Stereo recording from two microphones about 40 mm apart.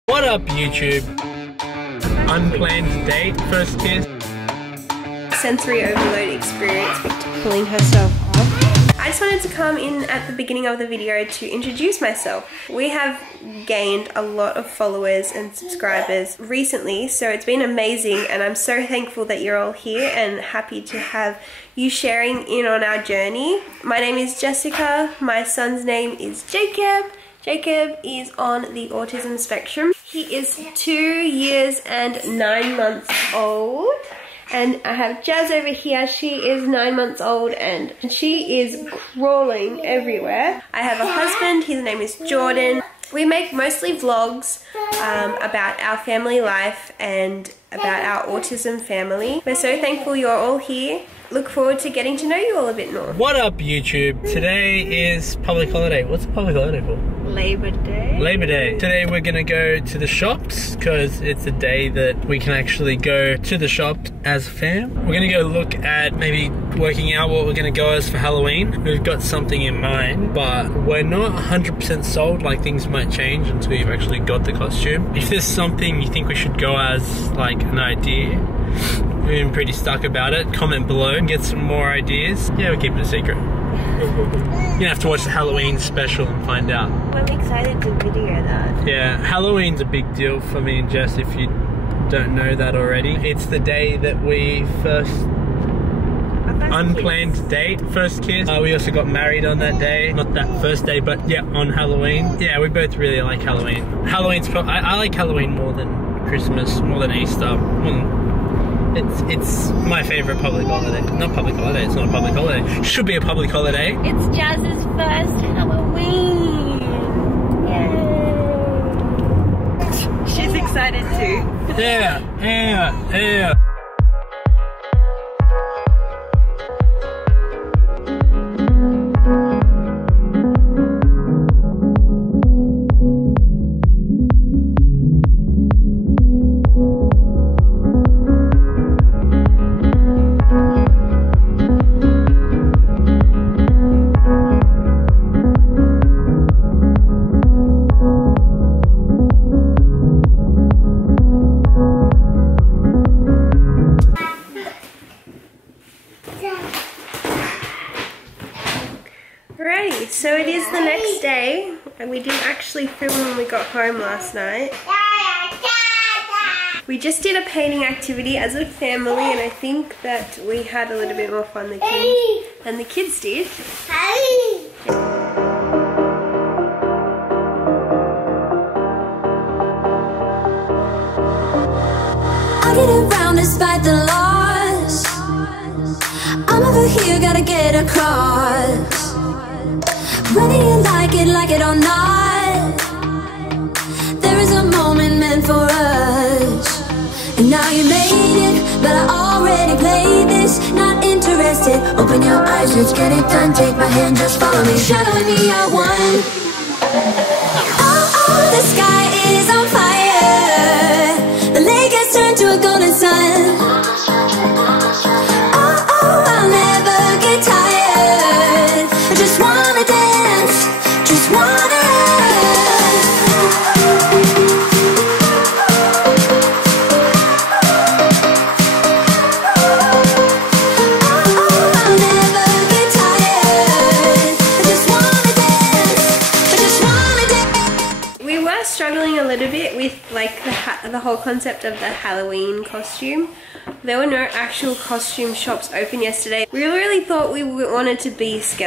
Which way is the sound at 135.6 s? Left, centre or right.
Centre.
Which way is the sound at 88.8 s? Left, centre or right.
Centre.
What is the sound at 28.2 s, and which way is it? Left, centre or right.
Speech, centre.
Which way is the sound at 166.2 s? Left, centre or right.
Centre.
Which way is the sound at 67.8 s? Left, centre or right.
Centre.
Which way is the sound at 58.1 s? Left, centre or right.
Centre.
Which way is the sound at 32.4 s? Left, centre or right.
Centre.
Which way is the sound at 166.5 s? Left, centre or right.
Centre.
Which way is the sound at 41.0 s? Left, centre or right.
Centre.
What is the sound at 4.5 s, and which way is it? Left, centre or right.
Music, centre.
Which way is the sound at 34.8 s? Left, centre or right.
Right.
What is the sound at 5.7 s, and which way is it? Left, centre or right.
Speech, centre.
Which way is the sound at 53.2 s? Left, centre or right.
Centre.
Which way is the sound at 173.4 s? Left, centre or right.
Centre.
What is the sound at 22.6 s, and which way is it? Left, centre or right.
Speech, centre.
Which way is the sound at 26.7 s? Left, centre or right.
Right.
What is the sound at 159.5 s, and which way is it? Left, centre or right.
Speech, centre.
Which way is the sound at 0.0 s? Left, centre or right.
Centre.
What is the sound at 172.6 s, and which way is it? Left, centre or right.
Speech, centre.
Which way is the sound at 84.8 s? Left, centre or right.
Centre.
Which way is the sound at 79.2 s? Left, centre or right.
Centre.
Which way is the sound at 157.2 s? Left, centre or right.
Centre.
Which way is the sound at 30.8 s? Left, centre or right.
Right.